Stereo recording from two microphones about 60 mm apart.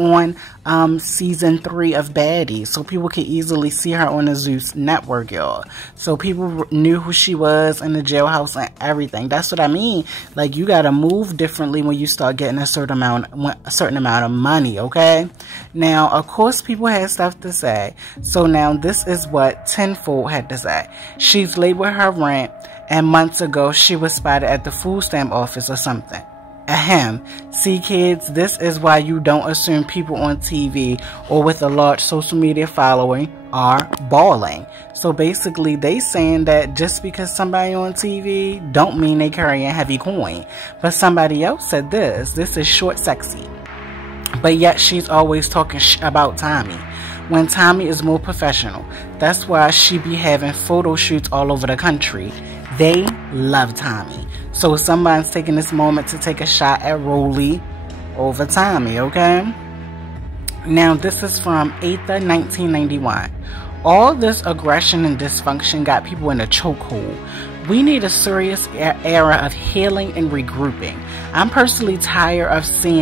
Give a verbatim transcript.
on um, season three of Baddies. So people could easily see her on the Zeus network, y'all. So people knew who she was in the jailhouse and everything. That's what I mean. Like, you got to move differently when you start getting a certain amount, a certain amount of money, okay? Now, of course, people had stuff to say. So now this is what Tenfold had to say. She's late with her rent, and months ago she was spotted at the food stamp office or something. Ahem. See, kids, this is why you don't assume people on T V or with a large social media following are balling. So basically, they saying that just because somebody on T V don't mean they carrying heavy coin. But somebody else said this. This is short sexy. But yet she's always talking sh about Tommy, when Tommy is more professional. That's why she be having photo shoots all over the country. They love Tommy. So somebody's taking this moment to take a shot at Rolly over Tommy, okay? Now, this is from Aether nineteen ninety-one. All this aggression and dysfunction got people in a chokehold. We need a serious era of healing and regrouping. I'm personally tired of seeing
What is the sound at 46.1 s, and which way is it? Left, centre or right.
Speech, right.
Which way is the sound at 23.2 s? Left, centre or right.
Right.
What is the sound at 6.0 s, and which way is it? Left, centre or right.
Speech, right.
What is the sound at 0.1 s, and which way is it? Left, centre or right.
Speech, right.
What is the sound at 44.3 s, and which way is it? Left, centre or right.
Speech, right.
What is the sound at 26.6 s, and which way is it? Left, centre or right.
Speech, right.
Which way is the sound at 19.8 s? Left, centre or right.
Right.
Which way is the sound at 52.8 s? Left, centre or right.
Right.